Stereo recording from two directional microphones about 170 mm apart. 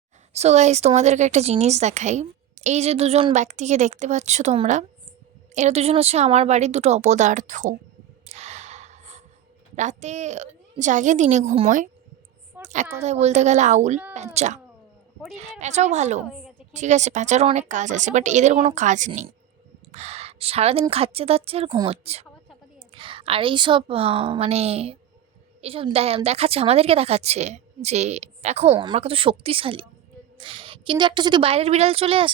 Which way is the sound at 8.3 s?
40° right (ahead or behind).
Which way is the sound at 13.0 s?
40° right (ahead or behind).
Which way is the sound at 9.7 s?
45° right (ahead or behind).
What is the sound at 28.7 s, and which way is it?
A woman's voice, 30° right (ahead or behind).